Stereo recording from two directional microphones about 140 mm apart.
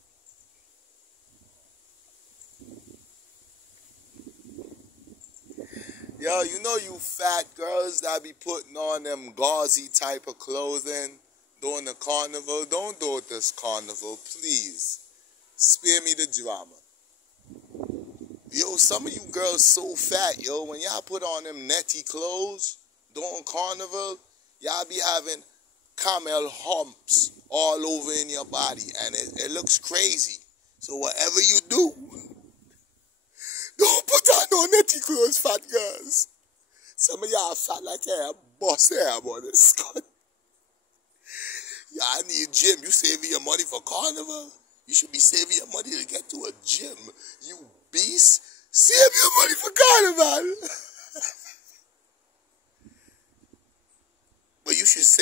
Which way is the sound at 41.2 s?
15° right (ahead or behind).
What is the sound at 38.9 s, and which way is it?
Speech, 5° right (ahead or behind).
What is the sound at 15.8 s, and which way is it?
Speech, 25° right (ahead or behind).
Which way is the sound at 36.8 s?
25° right (ahead or behind).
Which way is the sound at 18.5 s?
25° right (ahead or behind).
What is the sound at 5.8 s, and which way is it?
Speech, 20° right (ahead or behind).